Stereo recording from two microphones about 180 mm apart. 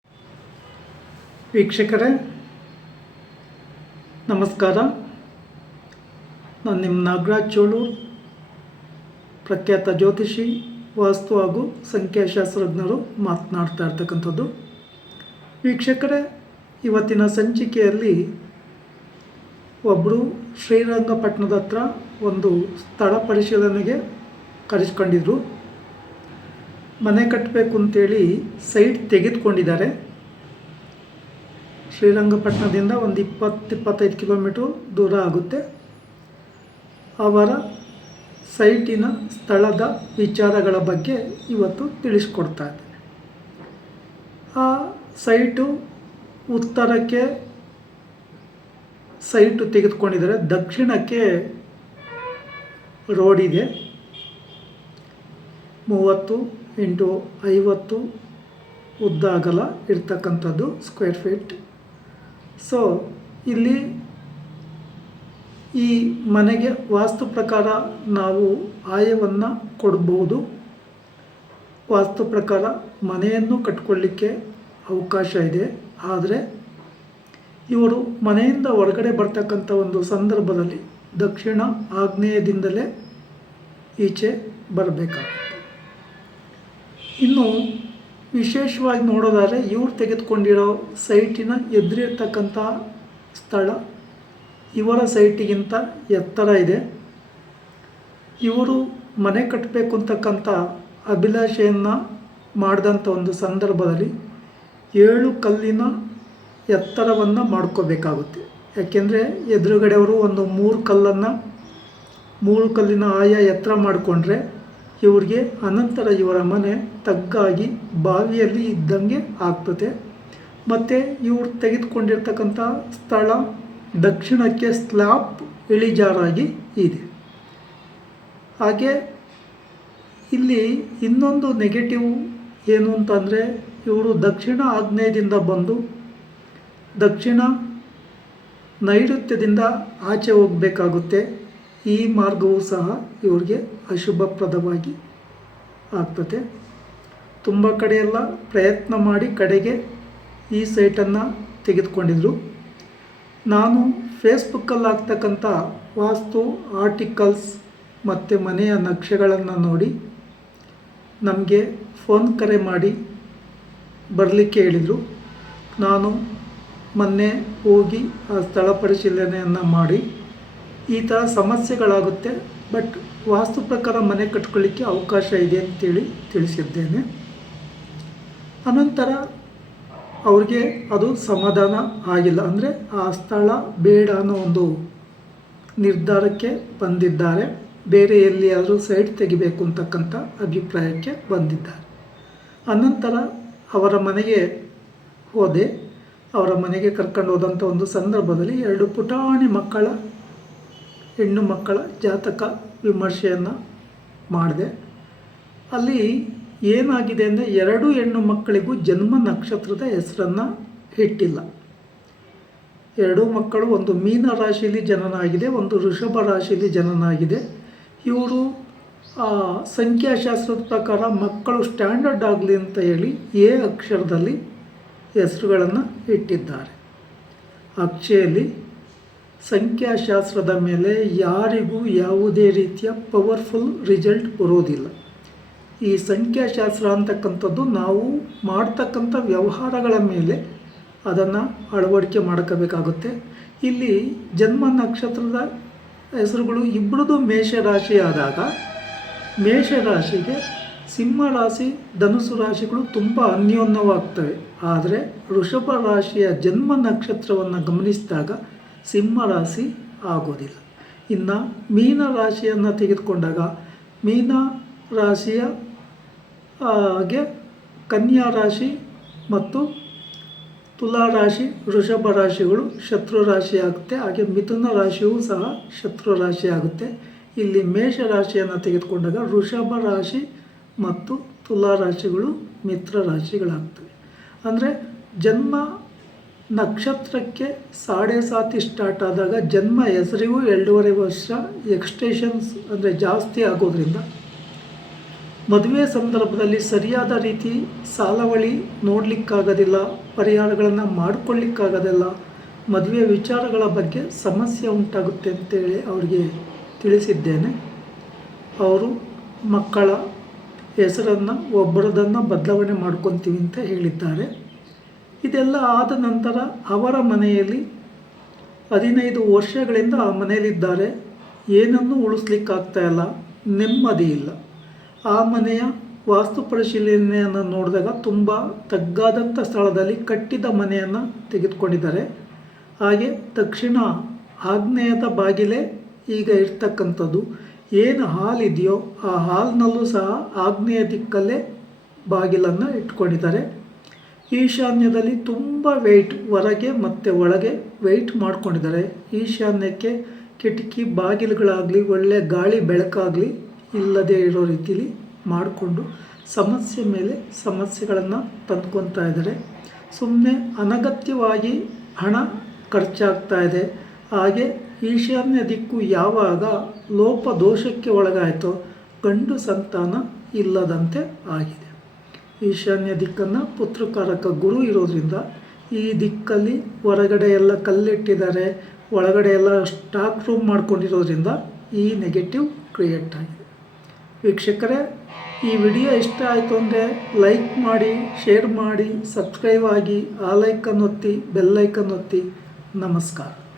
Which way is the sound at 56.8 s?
5° right (ahead or behind).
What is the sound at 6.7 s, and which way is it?
A woman's voice, 5° right (ahead or behind).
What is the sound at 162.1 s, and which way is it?
A man's voice, 5° right (ahead or behind).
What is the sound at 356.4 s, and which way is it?
A woman's voice, 5° right (ahead or behind).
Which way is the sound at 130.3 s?
5° right (ahead or behind).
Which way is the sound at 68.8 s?
5° right (ahead or behind).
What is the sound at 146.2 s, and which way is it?
Speech, 5° right (ahead or behind).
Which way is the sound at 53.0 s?
5° right (ahead or behind).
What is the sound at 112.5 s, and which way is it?
Speech, 10° right (ahead or behind).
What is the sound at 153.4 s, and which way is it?
A man's voice, 5° right (ahead or behind).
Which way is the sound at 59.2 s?
5° right (ahead or behind).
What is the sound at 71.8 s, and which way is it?
A man's voice, 5° right (ahead or behind).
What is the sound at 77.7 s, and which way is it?
A man's voice, 5° right (ahead or behind).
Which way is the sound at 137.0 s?
5° right (ahead or behind).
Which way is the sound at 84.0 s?
5° right (ahead or behind).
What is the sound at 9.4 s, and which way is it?
A woman's voice, 5° right (ahead or behind).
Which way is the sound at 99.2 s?
5° right (ahead or behind).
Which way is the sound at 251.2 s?
5° right (ahead or behind).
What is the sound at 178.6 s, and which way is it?
A man's voice, 5° right (ahead or behind).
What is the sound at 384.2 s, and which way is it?
Speech, 5° right (ahead or behind).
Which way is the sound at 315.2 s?
5° right (ahead or behind).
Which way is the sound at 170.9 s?
5° right (ahead or behind).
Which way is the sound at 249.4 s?
5° right (ahead or behind).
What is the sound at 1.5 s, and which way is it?
Speech, 5° right (ahead or behind).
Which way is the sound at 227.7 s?
5° right (ahead or behind).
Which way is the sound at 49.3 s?
5° right (ahead or behind).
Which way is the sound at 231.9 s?
5° right (ahead or behind).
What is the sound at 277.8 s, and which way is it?
A woman's voice, 5° right (ahead or behind).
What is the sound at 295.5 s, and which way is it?
A man's voice, 5° right (ahead or behind).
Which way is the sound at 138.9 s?
5° right (ahead or behind).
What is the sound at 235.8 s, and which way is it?
Speech, 5° right (ahead or behind).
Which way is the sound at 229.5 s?
10° right (ahead or behind).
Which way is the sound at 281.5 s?
5° right (ahead or behind).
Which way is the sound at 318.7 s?
5° right (ahead or behind).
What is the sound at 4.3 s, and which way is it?
A woman's voice, 5° right (ahead or behind).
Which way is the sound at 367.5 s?
5° right (ahead or behind).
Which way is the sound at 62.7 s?
10° right (ahead or behind).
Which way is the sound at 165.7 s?
5° right (ahead or behind).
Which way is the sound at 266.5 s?
5° right (ahead or behind).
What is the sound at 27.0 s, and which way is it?
Speech, 5° right (ahead or behind).